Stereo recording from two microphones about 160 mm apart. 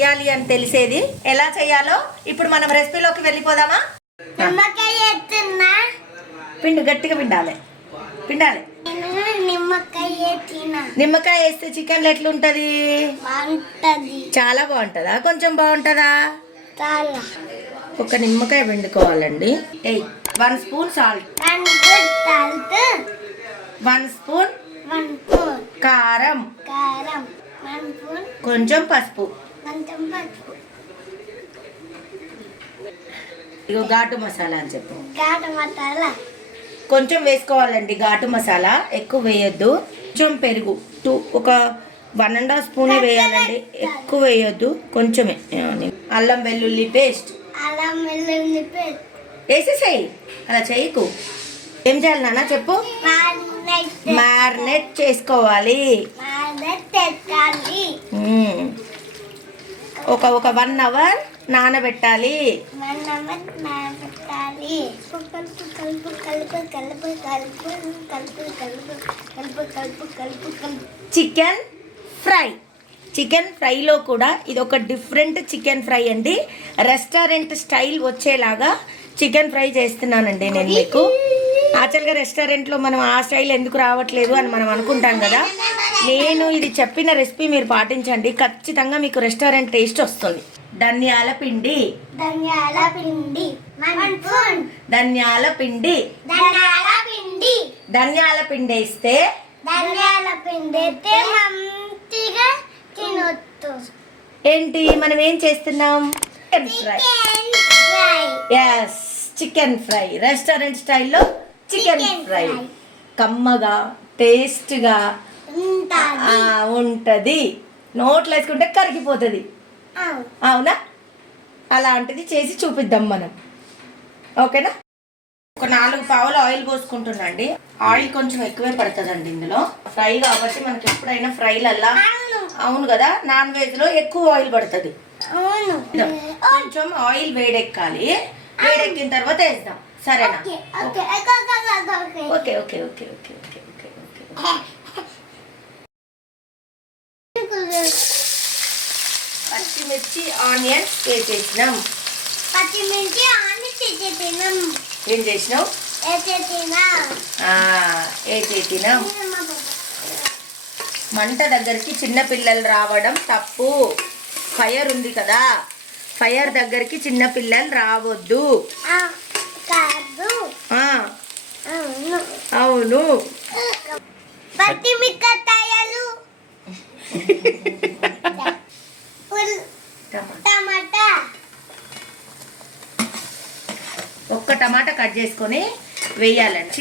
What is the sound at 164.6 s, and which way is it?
Speech, 70° left (ahead or behind).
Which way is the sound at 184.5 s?
65° left (ahead or behind).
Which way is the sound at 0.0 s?
65° left (ahead or behind).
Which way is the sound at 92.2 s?
10° left (ahead or behind).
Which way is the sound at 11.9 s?
50° left (ahead or behind).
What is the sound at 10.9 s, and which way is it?
Speech, 60° left (ahead or behind).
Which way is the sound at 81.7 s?
40° left (ahead or behind).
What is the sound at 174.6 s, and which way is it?
A child's voice, 5° right (ahead or behind).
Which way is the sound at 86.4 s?
35° left (ahead or behind).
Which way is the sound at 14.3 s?
60° left (ahead or behind).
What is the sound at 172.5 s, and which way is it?
Frying, 70° left (ahead or behind).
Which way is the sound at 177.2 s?
15° right (ahead or behind).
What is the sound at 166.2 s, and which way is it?
Speech, 90° left.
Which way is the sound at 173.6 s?
25° left (ahead or behind).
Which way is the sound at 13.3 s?
Centre (ahead or behind).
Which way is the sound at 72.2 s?
35° left (ahead or behind).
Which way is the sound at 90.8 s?
60° left (ahead or behind).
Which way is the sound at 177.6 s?
5° right (ahead or behind).